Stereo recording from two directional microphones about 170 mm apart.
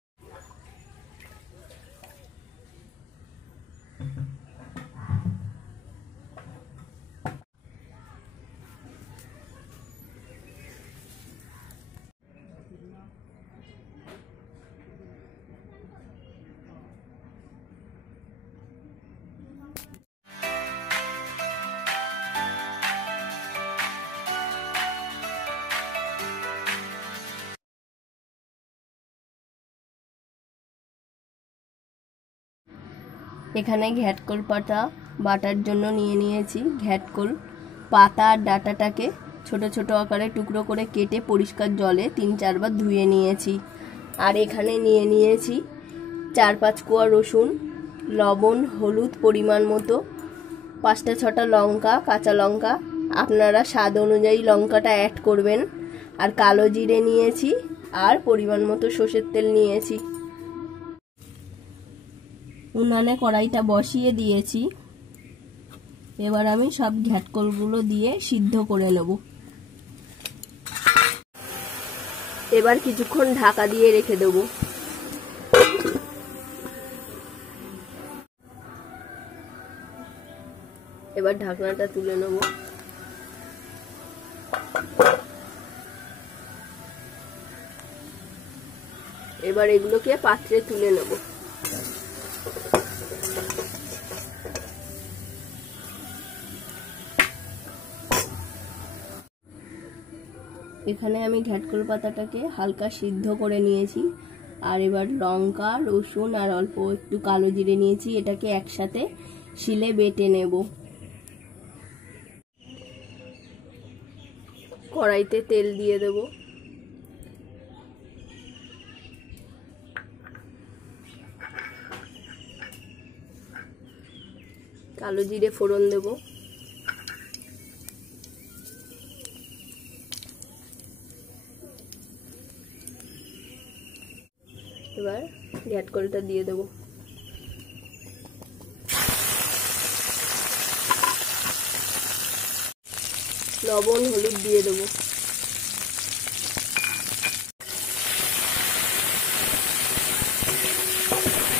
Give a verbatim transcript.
এখানে ঘ্যাটকোল পাতা বাটার জন্য নিয়ে নিয়েছি। ঘ্যাটকোল পাতা আর ডাঁটাটাকে ছোট ছোট আকারে টুকরো করে কেটে পরিষ্কার জলে তিন চারবার ধুয়ে নিয়েছি। আর এখানে নিয়ে নিয়েছি চার পাঁচ কোয়া রসুন, লবণ, হলুদ পরিমাণ মতো, পাঁচটা ছটা লঙ্কা, কাঁচা লঙ্কা, আপনারা স্বাদ অনুযায়ী লঙ্কাটা অ্যাড করবেন। আর কালো জিরে নিয়েছি আর পরিমাণ মতো সর্ষের তেল নিয়েছি। উনানে কড়াইটা বসিয়ে দিয়েছি। এবার আমি সব ঘ্যাটকোলগুলো দিয়ে সিদ্ধ করে নেব। এবার কিছুক্ষণ ঢাকা দিয়ে রেখে দেব। এবার ঢাকনাটা তুলে নেব। এবার এগুলোকে পাত্রে তুলে নেব। এখানে আমি ঘ্যাটকোল পাতাটাকে হালকা সিদ্ধ করে নিয়েছি। আর এবার লঙ্কা, রসুন আর অল্প একটু কালো জিরে নিয়েছি, এটাকে একসাথে শিলে বেটে নেব। কড়াইতে তেল দিয়ে দেব। কালো জিরে ফোড়ন দেব। এবার ঘ্যাটকোলটা দিয়ে দেব। লবণ, হলুদ দিয়ে দেব।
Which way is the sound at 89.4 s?
5° left (ahead or behind).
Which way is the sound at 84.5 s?
35° left (ahead or behind).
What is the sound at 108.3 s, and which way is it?
Speech, 35° right (ahead or behind).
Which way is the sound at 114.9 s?
Centre (ahead or behind).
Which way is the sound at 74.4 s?
Centre (ahead or behind).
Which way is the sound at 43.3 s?
Centre (ahead or behind).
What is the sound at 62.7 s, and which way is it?
A woman's voice, 30° right (ahead or behind).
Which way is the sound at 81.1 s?
10° left (ahead or behind).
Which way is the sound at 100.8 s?
35° right (ahead or behind).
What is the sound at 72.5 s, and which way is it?
Speech, centre (ahead or behind).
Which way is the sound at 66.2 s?
25° right (ahead or behind).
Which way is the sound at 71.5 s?
15° right (ahead or behind).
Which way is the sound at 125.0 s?
Centre (ahead or behind).